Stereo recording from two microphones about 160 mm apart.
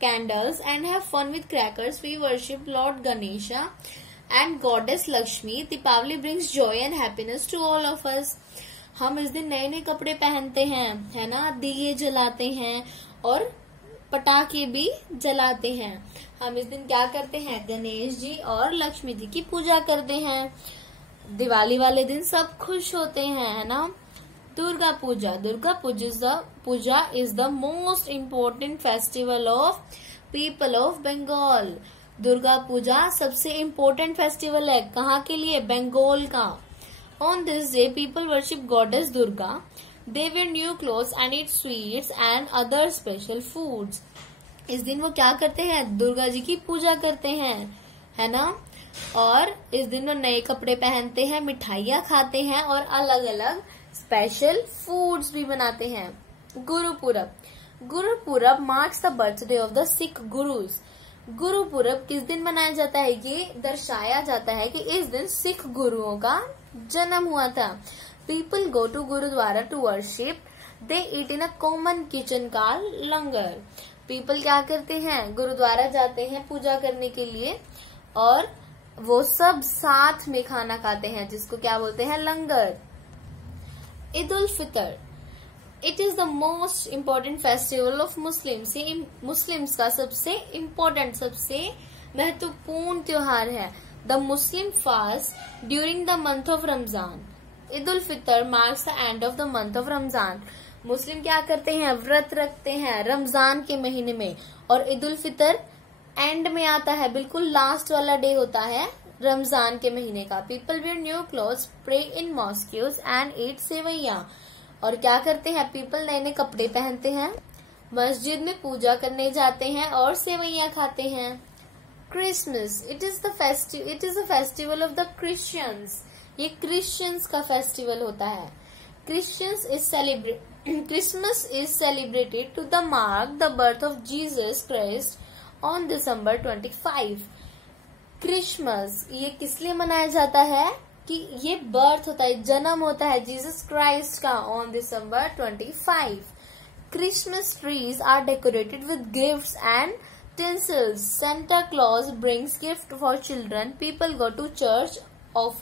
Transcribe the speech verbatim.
candles and have fun with crackers. We worship Lord Ganesha and Goddess Lakshmi. Deepavali brings joy and happiness to all of us. हम इस दिन नए नए कपड़े पहनते हैं, है ना, दिए जलाते हैं और पटाखे भी जलाते हैं। हम इस दिन क्या करते हैं, गणेश जी और लक्ष्मी जी की पूजा करते हैं। दिवाली वाले दिन सब खुश होते हैं, है ना। Durga Puja, Durga Puja is the most important festival of people of Bengal. Durga Puja सबसे इम्पोर्टेंट फेस्टिवल है, कहाँ के लिए, बंगाल का। On this day, people worship goddess Durga. They wear new clothes and eat sweets and other special foods. इस दिन वो क्या करते हैं, दुर्गा जी की पूजा करते हैं, है ना। और इस दिन वो नए कपड़े पहनते हैं, मिठाइयाँ खाते हैं और अलग अलग स्पेशल फूड्स भी बनाते हैं। Gurpurab, Gurpurab marks the birthday of the Sikh gurus. Gurpurab किस दिन मनाया जाता है, ये दर्शाया जाता है कि इस दिन सिख गुरुओं का जन्म हुआ था। People go to gurdwara to worship, they eat in a common kitchen call langar. People क्या करते हैं, गुरुद्वारा जाते हैं पूजा करने के लिए और वो सब साथ में खाना खाते हैं, जिसको क्या बोलते हैं, लंगर। Eid ul Fitr, it is the most important festival of Muslims. ये मुस्लिम्स का सबसे इम्पोर्टेंट, सबसे महत्वपूर्ण त्योहार है। The Muslim fast during the month of Ramzan. Eid ul Fitr marks the end of the month of Ramzan. मुस्लिम क्या करते हैं, व्रत रखते हैं रमजान के महीने में, और ईद उल फितर एंड में आता है, बिल्कुल लास्ट वाला डे होता है रमजान के महीने का। People where new clothes, pray in मॉस्क्यूज and eat sewaiya. और क्या करते हैं, पीपल नए नए कपड़े पहनते हैं, मस्जिद में पूजा करने जाते हैं और सेवैया खाते हैं। Christmas, it is the festive it is the festival of the Christians. ये क्रिश्चियंस का फेस्टिवल होता है। Christians is celebrate Christmas is celebrated to the mark the birth of Jesus Christ on December twenty five. Christmas ये किस लिए मनाया जाता है कि ये बर्थ होता है, जन्म होता है जीसस क्राइस्ट का on December twenty five. Christmas trees are decorated with gifts and tinsels. Santa Claus brings gift for children. People go to church of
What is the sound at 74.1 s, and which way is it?
A woman's voice, 20° right (ahead or behind).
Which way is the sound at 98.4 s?
40° right (ahead or behind).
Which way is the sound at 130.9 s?
25° right (ahead or behind).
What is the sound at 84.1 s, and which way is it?
A woman's voice, 35° right (ahead or behind).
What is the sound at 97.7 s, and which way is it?
A woman's voice, 20° right (ahead or behind).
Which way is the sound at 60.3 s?
35° right (ahead or behind).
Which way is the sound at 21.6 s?
40° right (ahead or behind).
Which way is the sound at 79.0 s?
20° right (ahead or behind).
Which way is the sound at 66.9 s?
20° right (ahead or behind).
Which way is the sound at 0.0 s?
45° right (ahead or behind).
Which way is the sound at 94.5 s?
35° right (ahead or behind).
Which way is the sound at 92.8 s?
25° right (ahead or behind).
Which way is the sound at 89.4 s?
25° right (ahead or behind).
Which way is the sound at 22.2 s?
40° right (ahead or behind).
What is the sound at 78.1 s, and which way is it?
A woman's voice, 35° right (ahead or behind).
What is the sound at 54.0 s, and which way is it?
A woman's voice, 15° right (ahead or behind).